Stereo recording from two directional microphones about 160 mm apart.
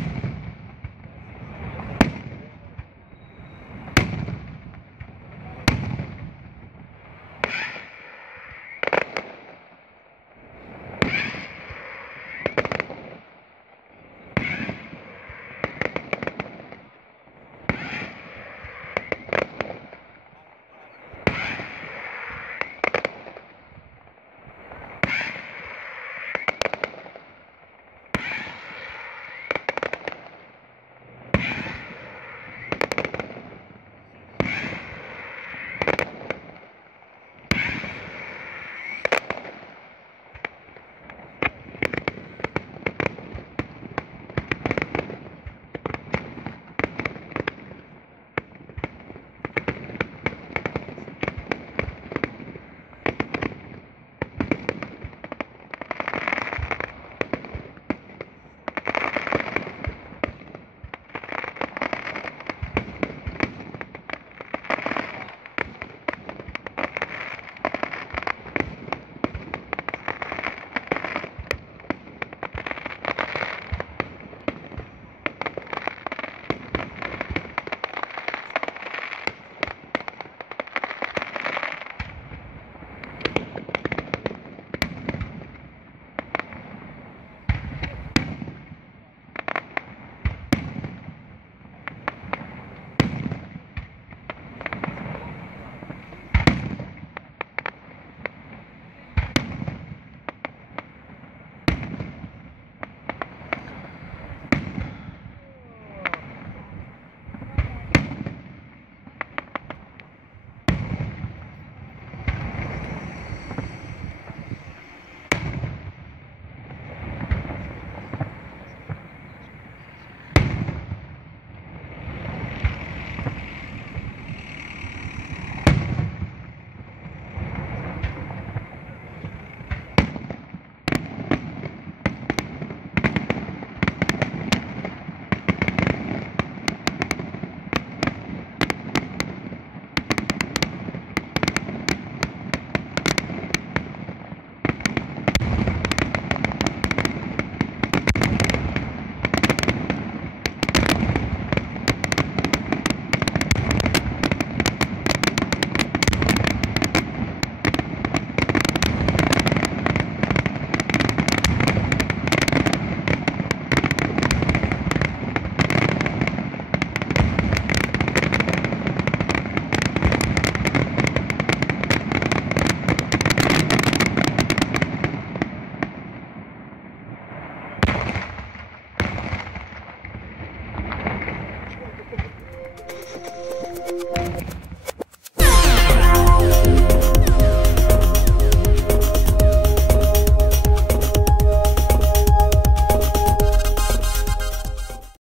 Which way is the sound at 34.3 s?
Centre (ahead or behind).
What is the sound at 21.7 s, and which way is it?
Fireworks, 10° right (ahead or behind).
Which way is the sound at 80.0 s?
25° right (ahead or behind).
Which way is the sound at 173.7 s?
10° right (ahead or behind).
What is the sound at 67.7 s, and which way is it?
Rain on surface, 5° right (ahead or behind).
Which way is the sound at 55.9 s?
5° right (ahead or behind).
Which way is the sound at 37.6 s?
5° right (ahead or behind).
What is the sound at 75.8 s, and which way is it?
Fireworks, 20° right (ahead or behind).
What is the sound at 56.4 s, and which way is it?
Fireworks, 15° right (ahead or behind).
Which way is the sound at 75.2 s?
5° right (ahead or behind).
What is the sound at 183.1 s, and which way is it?
Music, 45° right (ahead or behind).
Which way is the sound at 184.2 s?
Centre (ahead or behind).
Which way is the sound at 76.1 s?
10° right (ahead or behind).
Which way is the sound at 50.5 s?
15° right (ahead or behind).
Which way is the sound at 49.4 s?
5° left (ahead or behind).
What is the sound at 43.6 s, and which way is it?
Fireworks, 5° left (ahead or behind).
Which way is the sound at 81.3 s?
5° right (ahead or behind).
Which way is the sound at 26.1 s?
10° right (ahead or behind).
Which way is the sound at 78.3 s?
5° left (ahead or behind).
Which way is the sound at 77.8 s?
25° right (ahead or behind).